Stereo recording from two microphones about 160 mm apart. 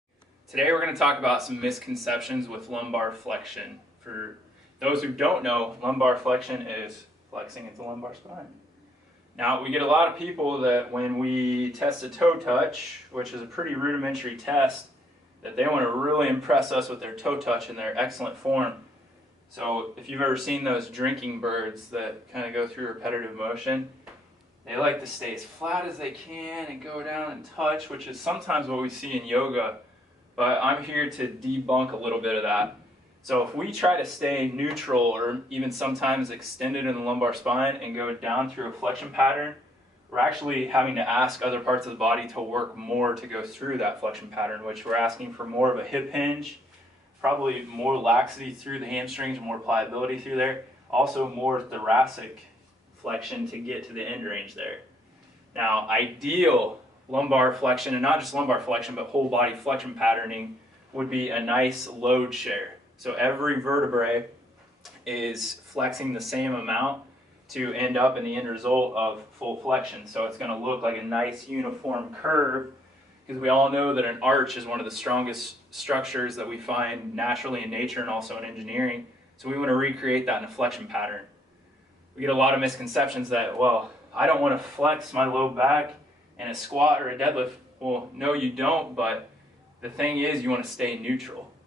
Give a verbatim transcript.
Today we're going to talk about some misconceptions with lumbar flexion. For those who don't know, lumbar flexion is flexing into the lumbar spine. Now, we get a lot of people that when we test a toe touch, which is a pretty rudimentary test, that they want to really impress us with their toe touch and their excellent form. So if you've ever seen those drinking birds that kind of go through repetitive motion, they like to stay as flat as they can and go down and touch, which is sometimes what we see in yoga. But I'm here to debunk a little bit of that. So if we try to stay neutral or even sometimes extended in the lumbar spine and go down through a flexion pattern, we're actually having to ask other parts of the body to work more to go through that flexion pattern, which we're asking for more of a hip hinge, probably more laxity through the hamstrings, more pliability through there, also more thoracic flexion to get to the end range there. Now, ideal lumbar flexion, and not just lumbar flexion, but whole body flexion patterning, would be a nice load share. So every vertebrae is flexing the same amount to end up in the end result of full flexion. So it's going to look like a nice uniform curve, because we all know that an arch is one of the strongest structures that we find naturally in nature and also in engineering. So we want to recreate that in a flexion pattern. We get a lot of misconceptions that, well, I don't want to flex my low back in a squat or a deadlift. Well, no, you don't, but the thing is you want to stay neutral.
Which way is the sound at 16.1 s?
Centre (ahead or behind).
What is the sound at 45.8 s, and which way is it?
Speech, 5° right (ahead or behind).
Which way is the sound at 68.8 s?
10° right (ahead or behind).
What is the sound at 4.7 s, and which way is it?
Speech, 5° right (ahead or behind).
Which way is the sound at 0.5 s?
5° right (ahead or behind).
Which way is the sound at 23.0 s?
5° right (ahead or behind).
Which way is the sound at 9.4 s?
5° right (ahead or behind).